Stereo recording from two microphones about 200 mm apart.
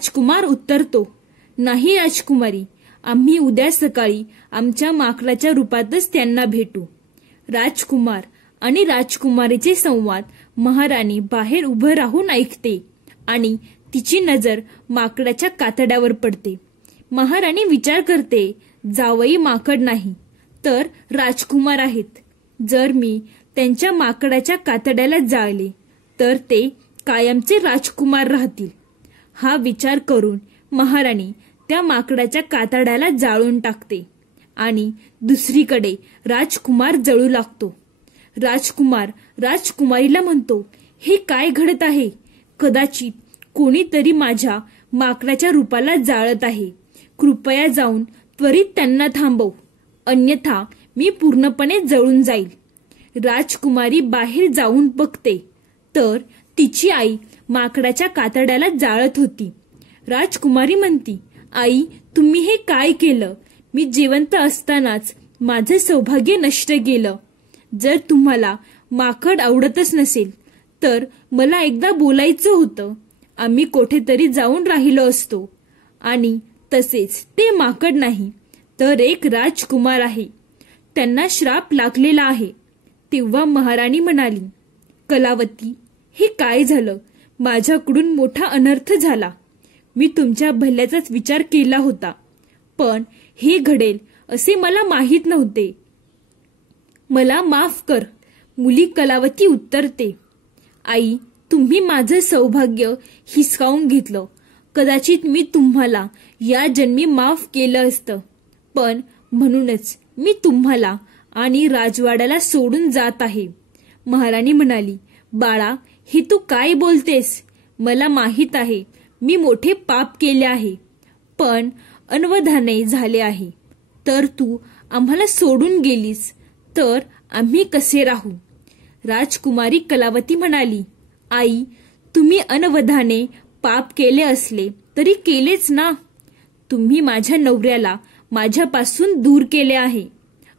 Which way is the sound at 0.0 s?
50° right (ahead or behind).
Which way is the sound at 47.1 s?
45° right (ahead or behind).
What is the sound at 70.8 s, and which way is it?
A woman's voice, 45° right (ahead or behind).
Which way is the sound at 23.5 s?
50° right (ahead or behind).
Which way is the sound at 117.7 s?
50° right (ahead or behind).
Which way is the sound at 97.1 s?
45° right (ahead or behind).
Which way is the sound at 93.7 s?
45° right (ahead or behind).